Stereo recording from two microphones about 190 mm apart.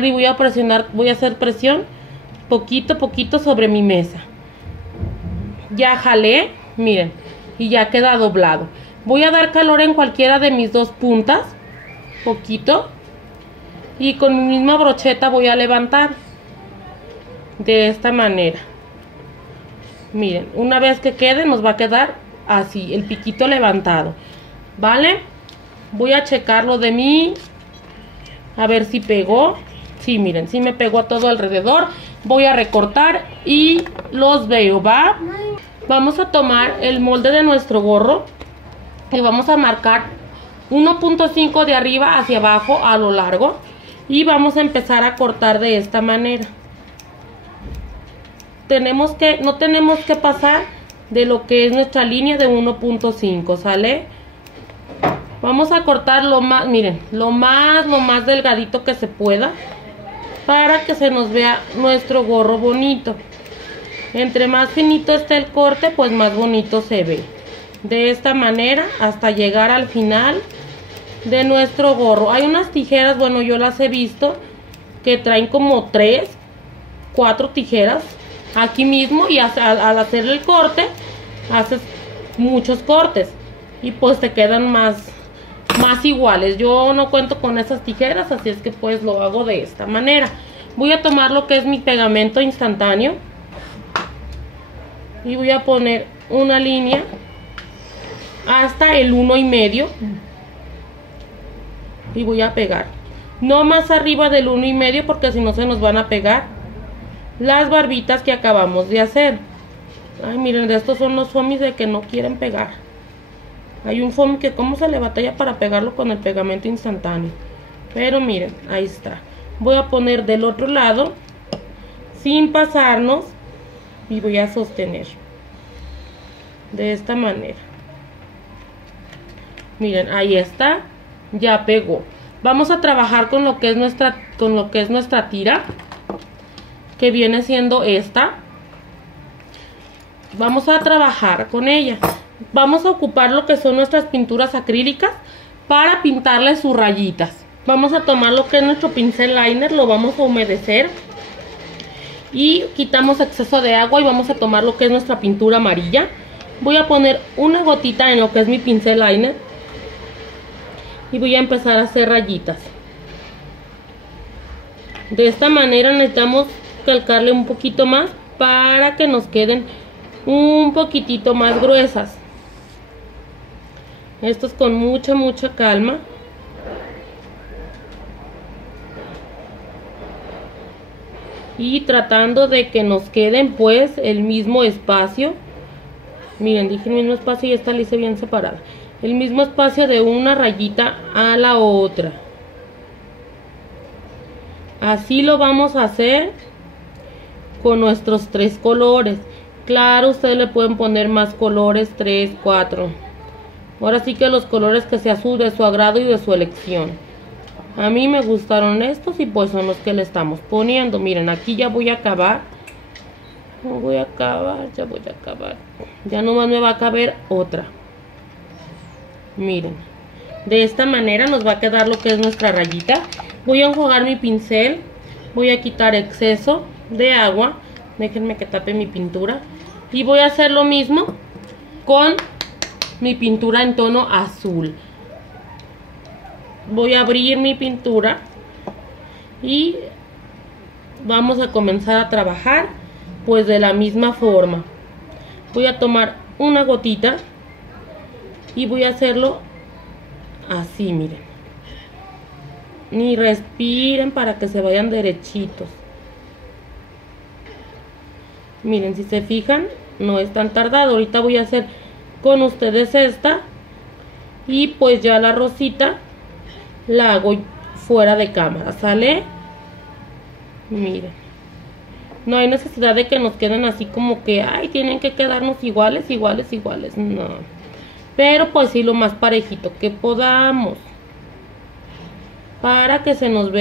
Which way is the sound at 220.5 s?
35° right (ahead or behind).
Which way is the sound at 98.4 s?
40° right (ahead or behind).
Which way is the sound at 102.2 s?
35° right (ahead or behind).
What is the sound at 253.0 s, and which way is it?
A woman's voice, 35° right (ahead or behind).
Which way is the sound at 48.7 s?
40° right (ahead or behind).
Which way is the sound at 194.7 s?
35° right (ahead or behind).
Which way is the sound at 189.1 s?
35° right (ahead or behind).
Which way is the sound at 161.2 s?
30° right (ahead or behind).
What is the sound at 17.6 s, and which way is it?
A woman's voice, 45° right (ahead or behind).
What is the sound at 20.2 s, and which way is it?
A woman's voice, 40° right (ahead or behind).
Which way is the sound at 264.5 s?
35° right (ahead or behind).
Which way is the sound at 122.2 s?
35° right (ahead or behind).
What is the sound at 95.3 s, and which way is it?
Speech, 40° right (ahead or behind).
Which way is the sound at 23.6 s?
40° right (ahead or behind).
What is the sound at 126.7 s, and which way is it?
A woman's voice, 35° right (ahead or behind).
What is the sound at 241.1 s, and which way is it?
A woman's voice, 40° right (ahead or behind).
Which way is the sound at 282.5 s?
35° right (ahead or behind).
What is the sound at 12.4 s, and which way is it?
A woman's voice, 45° right (ahead or behind).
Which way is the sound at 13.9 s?
40° right (ahead or behind).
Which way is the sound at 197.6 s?
35° right (ahead or behind).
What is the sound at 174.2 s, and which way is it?
A woman's voice, 35° right (ahead or behind).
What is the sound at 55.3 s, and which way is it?
Speech, 40° right (ahead or behind).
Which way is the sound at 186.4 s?
35° right (ahead or behind).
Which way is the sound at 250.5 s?
35° right (ahead or behind).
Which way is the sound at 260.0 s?
35° right (ahead or behind).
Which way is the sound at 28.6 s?
40° right (ahead or behind).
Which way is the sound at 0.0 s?
45° right (ahead or behind).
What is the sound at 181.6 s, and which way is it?
A woman's voice, 35° right (ahead or behind).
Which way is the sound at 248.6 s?
35° right (ahead or behind).